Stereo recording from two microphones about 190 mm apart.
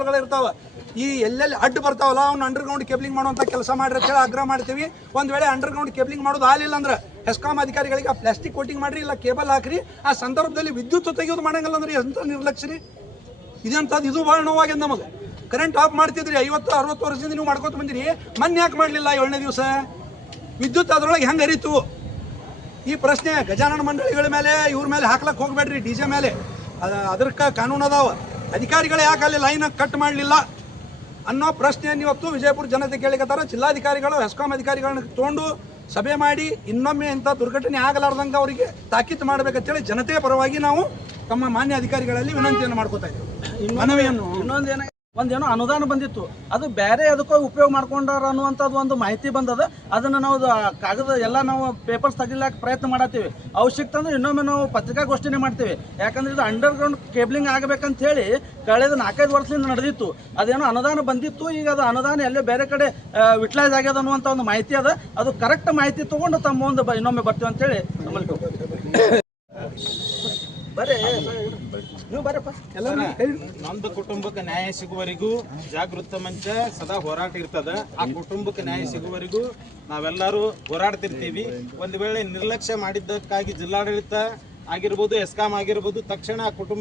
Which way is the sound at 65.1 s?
5° left (ahead or behind).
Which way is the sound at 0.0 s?
Centre (ahead or behind).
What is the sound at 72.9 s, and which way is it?
A man's voice, 10° left (ahead or behind).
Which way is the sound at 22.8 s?
Centre (ahead or behind).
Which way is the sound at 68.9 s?
50° left (ahead or behind).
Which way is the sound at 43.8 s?
Centre (ahead or behind).